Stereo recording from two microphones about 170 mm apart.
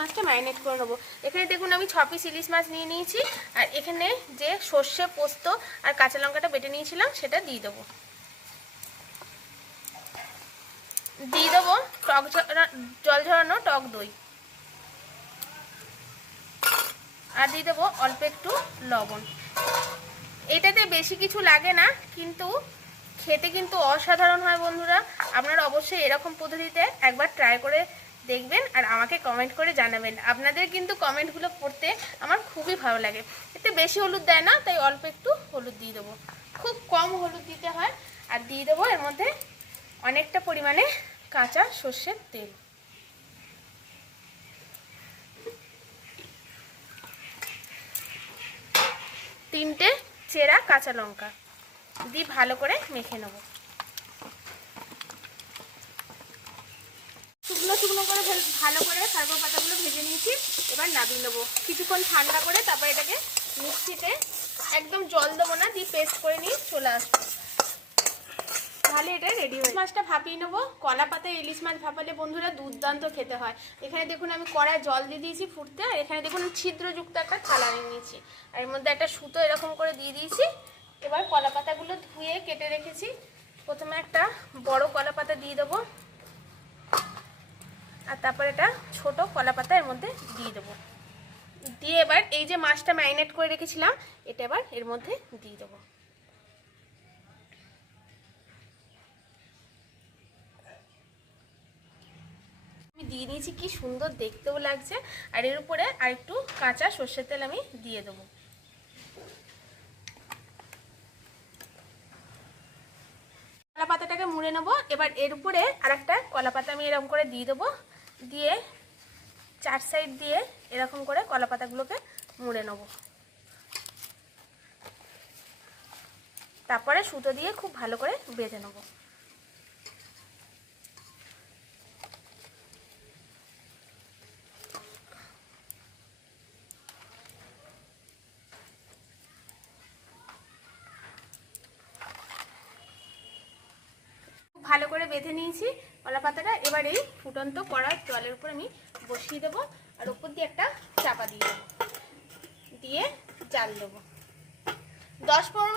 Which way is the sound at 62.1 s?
25° right (ahead or behind).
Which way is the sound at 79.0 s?
10° right (ahead or behind).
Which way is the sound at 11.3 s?
5° right (ahead or behind).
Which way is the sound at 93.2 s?
15° right (ahead or behind).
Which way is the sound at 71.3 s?
40° right (ahead or behind).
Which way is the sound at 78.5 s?
10° left (ahead or behind).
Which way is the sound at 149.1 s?
30° left (ahead or behind).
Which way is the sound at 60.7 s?
5° left (ahead or behind).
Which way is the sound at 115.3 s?
15° right (ahead or behind).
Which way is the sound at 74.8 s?
40° right (ahead or behind).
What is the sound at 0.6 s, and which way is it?
Speech, 25° right (ahead or behind).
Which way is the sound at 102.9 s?
35° right (ahead or behind).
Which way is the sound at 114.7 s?
40° right (ahead or behind).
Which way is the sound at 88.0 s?
10° right (ahead or behind).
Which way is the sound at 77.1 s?
20° left (ahead or behind).